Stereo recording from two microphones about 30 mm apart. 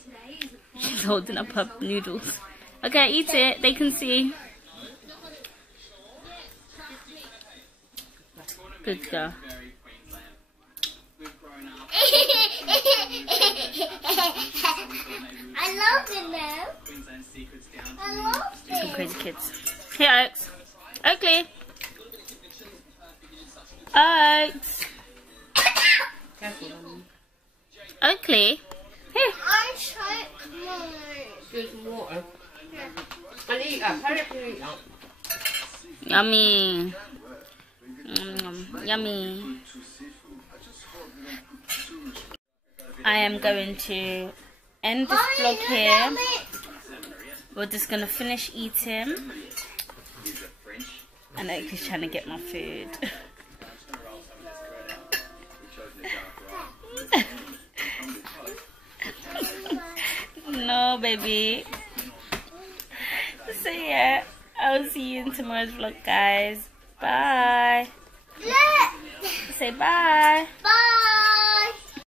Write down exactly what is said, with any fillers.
She's holding up her noodles. Okay, eat it. They can see. Good girl. I love it now. I love it. Some crazy kids. Hey, Alex. Okay. Alex. Oakley. Here. I choke more. Good water. Yeah. And eat up. Hurry up and eat up. Yummy. Mm, yummy. I am going to end this vlog here. We're just going to finish eating. And Oakley's trying to get my food. No, baby. So yeah, I'll see you in tomorrow's vlog, guys. Bye. Say bye. Bye.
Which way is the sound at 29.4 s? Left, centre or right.
Right.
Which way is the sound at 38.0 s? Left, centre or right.
Left.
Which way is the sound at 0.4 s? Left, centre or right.
Left.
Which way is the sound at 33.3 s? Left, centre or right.
Right.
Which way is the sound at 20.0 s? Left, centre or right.
Centre.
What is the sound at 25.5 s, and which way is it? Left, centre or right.
Cough, right.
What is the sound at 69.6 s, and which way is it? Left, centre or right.
A woman's voice, left.